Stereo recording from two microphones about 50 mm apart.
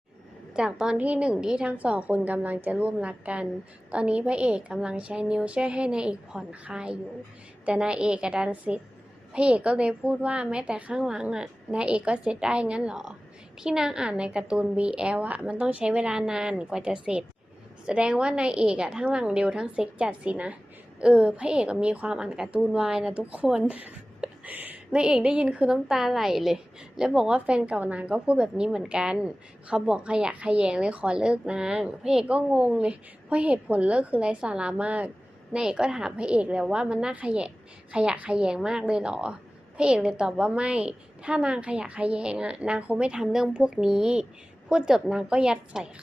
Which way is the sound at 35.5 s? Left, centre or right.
Centre.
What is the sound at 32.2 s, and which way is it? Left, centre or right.
A woman's voice, right.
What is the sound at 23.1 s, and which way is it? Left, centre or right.
A woman's voice, right.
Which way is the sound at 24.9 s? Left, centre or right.
Right.